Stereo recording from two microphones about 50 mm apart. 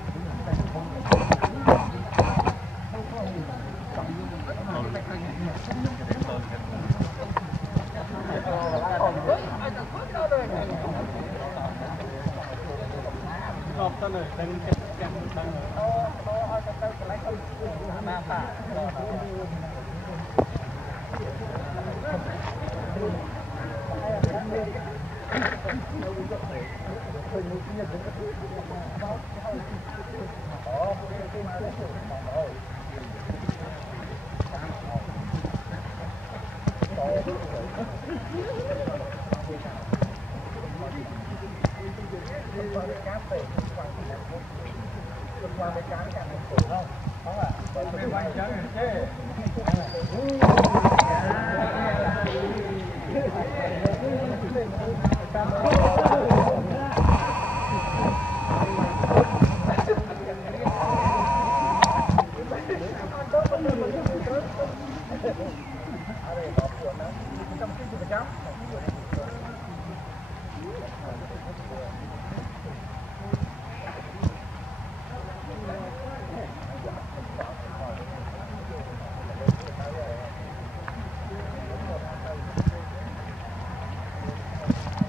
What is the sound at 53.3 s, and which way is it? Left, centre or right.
Speech, left.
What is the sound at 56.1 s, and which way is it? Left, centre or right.
Clip-clop, left.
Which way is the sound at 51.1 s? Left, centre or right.
Left.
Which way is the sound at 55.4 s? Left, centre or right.
Left.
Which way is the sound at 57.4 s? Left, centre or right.
Right.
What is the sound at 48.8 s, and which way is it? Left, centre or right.
Speech, left.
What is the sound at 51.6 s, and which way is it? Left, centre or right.
Speech, left.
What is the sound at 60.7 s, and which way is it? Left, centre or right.
Bleat, right.